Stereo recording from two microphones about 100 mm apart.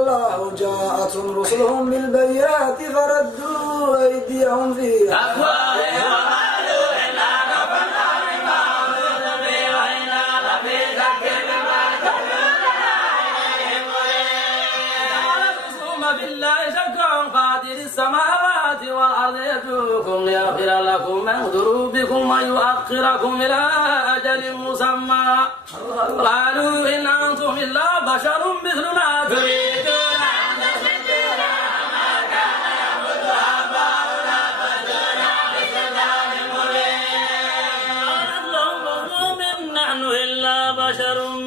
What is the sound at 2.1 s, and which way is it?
Speech, centre (ahead or behind).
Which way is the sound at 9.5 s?
20° right (ahead or behind).